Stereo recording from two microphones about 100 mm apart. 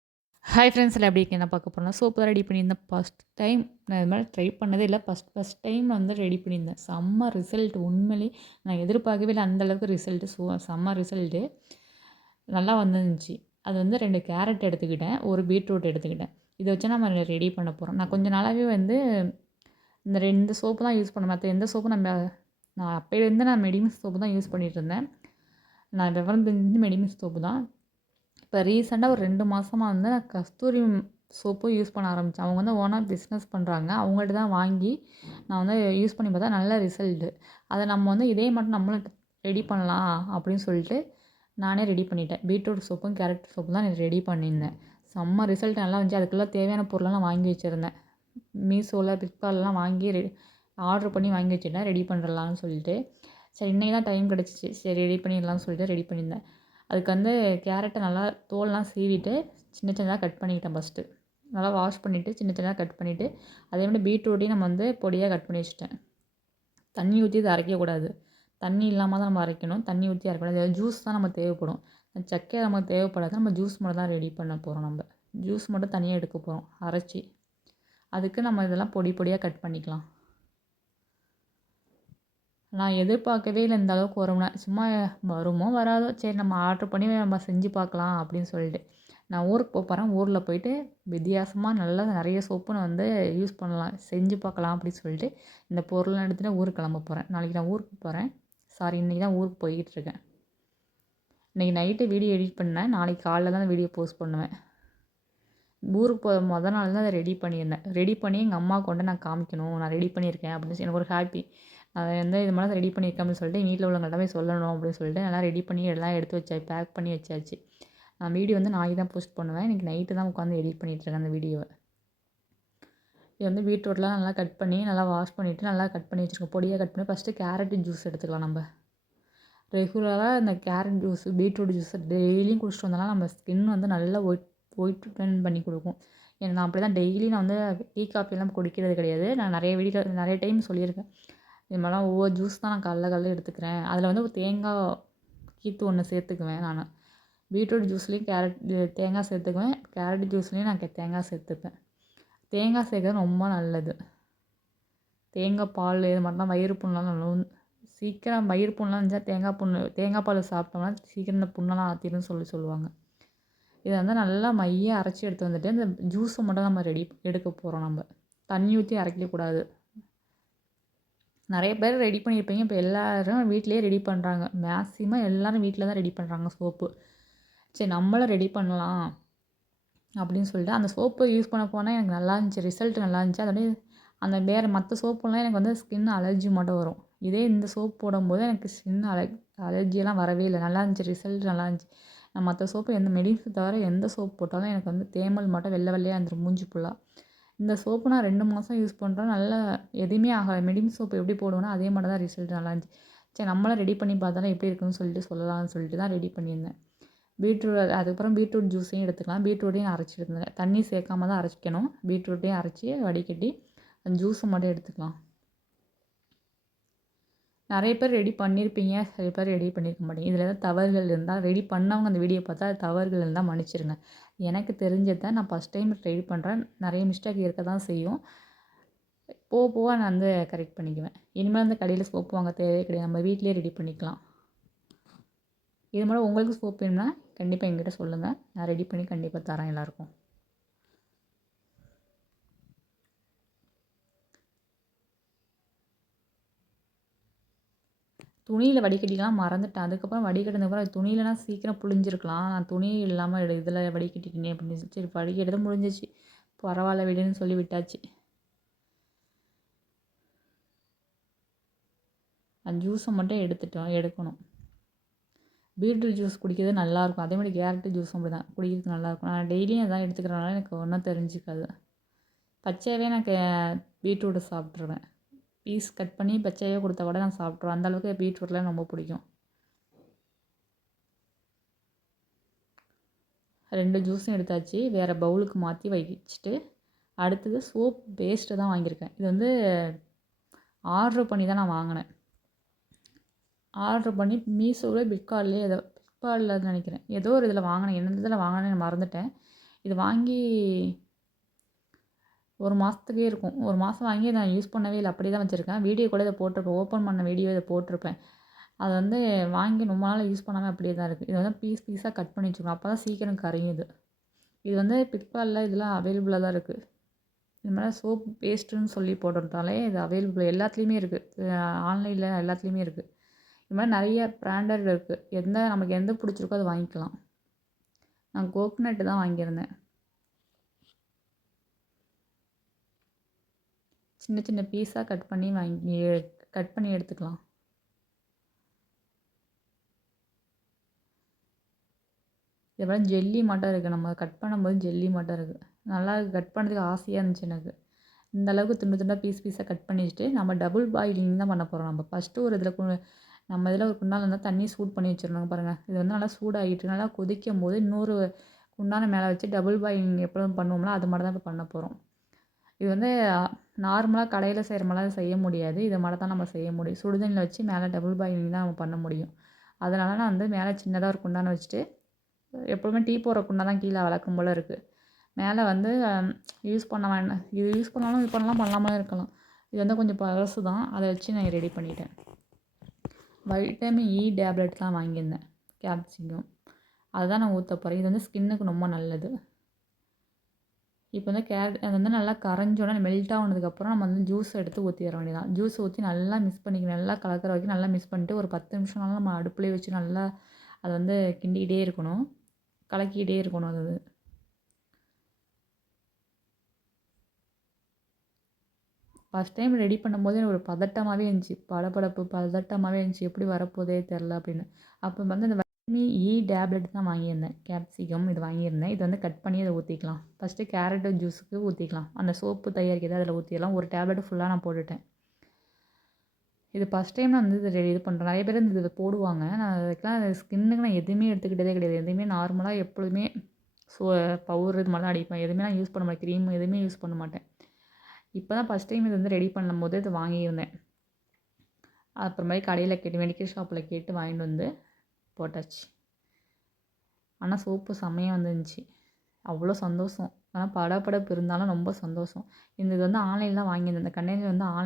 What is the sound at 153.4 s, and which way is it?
Speech, 35° right (ahead or behind).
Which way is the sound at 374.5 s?
35° right (ahead or behind).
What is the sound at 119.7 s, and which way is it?
A woman's voice, 30° right (ahead or behind).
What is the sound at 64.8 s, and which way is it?
A woman's voice, 45° right (ahead or behind).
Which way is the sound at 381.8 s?
40° right (ahead or behind).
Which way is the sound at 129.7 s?
45° right (ahead or behind).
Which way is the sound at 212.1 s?
45° right (ahead or behind).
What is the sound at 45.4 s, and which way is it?
Speech, 45° right (ahead or behind).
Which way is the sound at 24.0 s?
40° right (ahead or behind).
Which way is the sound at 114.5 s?
20° right (ahead or behind).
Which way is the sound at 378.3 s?
40° right (ahead or behind).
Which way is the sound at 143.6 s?
45° right (ahead or behind).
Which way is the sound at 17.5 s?
55° right (ahead or behind).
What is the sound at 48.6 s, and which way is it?
A woman's voice, 45° right (ahead or behind).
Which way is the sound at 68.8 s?
60° right (ahead or behind).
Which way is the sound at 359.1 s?
40° right (ahead or behind).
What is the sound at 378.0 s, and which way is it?
Speech, 20° right (ahead or behind).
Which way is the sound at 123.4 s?
35° right (ahead or behind).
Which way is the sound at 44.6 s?
40° right (ahead or behind).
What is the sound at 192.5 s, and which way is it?
Speech, 35° right (ahead or behind).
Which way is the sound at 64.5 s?
30° right (ahead or behind).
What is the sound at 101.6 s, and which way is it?
Speech, 35° right (ahead or behind).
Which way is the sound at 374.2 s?
20° right (ahead or behind).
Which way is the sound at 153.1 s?
15° right (ahead or behind).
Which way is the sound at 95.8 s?
35° right (ahead or behind).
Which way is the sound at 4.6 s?
90° right.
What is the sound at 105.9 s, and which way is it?
Speech, 30° right (ahead or behind).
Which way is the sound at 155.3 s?
40° right (ahead or behind).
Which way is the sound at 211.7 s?
30° right (ahead or behind).